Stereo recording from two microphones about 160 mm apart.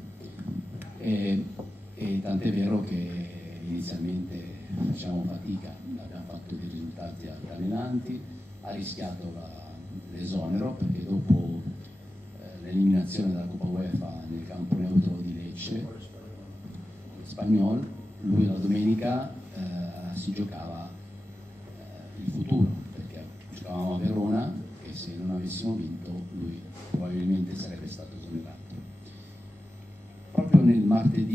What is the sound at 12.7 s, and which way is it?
A man's voice, 15° right (ahead or behind).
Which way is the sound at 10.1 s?
15° right (ahead or behind).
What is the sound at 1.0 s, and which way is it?
A man's voice, 15° right (ahead or behind).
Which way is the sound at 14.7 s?
15° right (ahead or behind).